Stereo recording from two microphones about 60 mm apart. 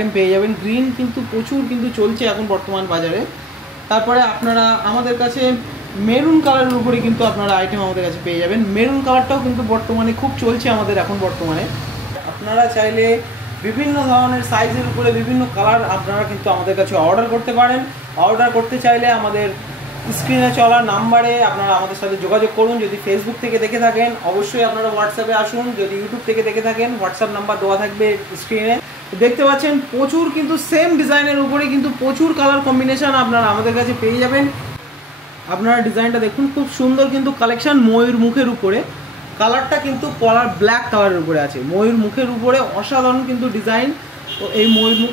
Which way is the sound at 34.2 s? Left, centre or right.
Right.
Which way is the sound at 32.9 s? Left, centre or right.
Centre.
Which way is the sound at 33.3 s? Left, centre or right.
Right.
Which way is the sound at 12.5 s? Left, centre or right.
Right.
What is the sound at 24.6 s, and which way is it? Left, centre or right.
Speech, right.